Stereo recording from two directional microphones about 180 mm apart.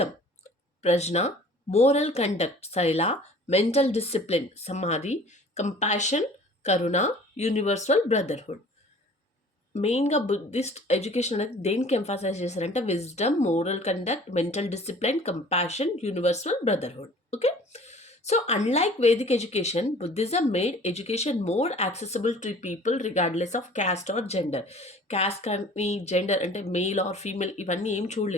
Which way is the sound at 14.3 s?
40° left (ahead or behind).